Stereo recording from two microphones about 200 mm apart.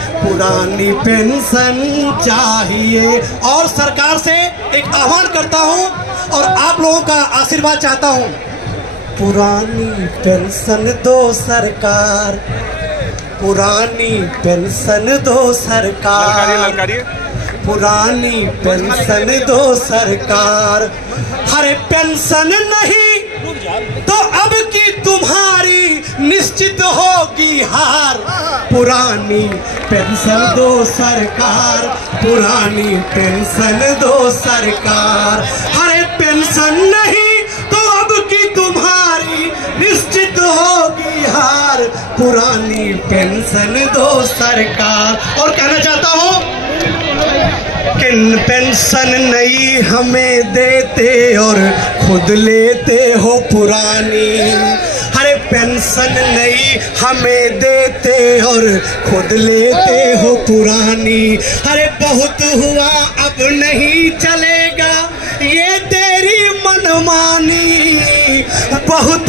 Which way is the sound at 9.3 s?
30° right (ahead or behind).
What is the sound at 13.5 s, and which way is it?
A man's voice, 25° right (ahead or behind).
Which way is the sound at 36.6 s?
20° left (ahead or behind).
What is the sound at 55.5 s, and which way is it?
Speech, 15° left (ahead or behind).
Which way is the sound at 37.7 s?
20° left (ahead or behind).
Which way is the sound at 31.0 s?
25° left (ahead or behind).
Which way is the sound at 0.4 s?
30° right (ahead or behind).